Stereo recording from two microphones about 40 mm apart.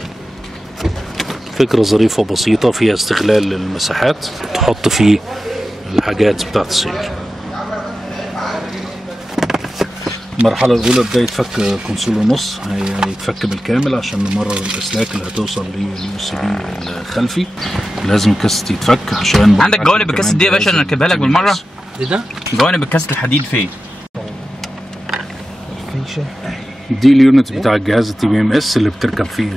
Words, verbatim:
فكرة ظريفة بسيطة فيها استغلال المساحات، تحط فيه الحاجات بتاعت السير. المرحلة الأولى بدأ يتفك كونسول ونص، هيتفك بالكامل عشان نمرر الأسلاك اللي هتوصل لليو سي بي الخلفي. لازم الكاسيت يتفك عشان عندك جوانب الكاسيت دي يا باشا، نركبها لك بالمرة. ايه ده؟ جوانب الكاسيت الحديد فين؟ الفيشة دي اليونت بتاع الجهاز التي بي ام اس اللي بتركب فيه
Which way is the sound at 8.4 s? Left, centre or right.
Centre.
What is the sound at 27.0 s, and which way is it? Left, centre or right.
Speech, centre.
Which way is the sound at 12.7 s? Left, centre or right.
Centre.